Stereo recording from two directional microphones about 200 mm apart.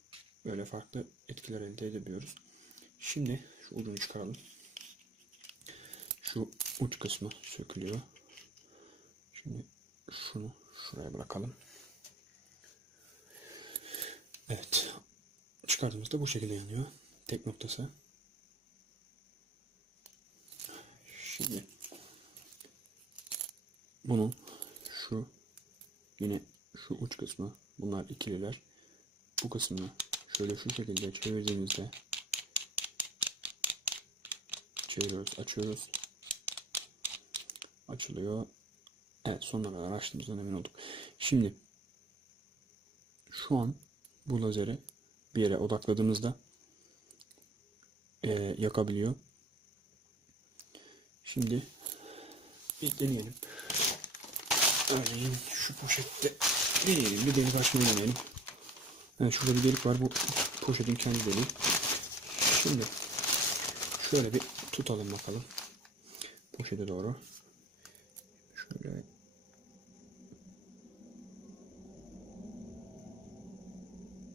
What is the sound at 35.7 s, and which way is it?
Speech, 25° right (ahead or behind).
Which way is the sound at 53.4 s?
5° right (ahead or behind).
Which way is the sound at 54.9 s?
30° right (ahead or behind).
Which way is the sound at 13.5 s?
25° right (ahead or behind).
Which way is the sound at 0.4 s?
40° right (ahead or behind).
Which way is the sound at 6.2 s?
25° right (ahead or behind).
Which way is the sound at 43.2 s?
20° right (ahead or behind).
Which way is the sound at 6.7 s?
25° right (ahead or behind).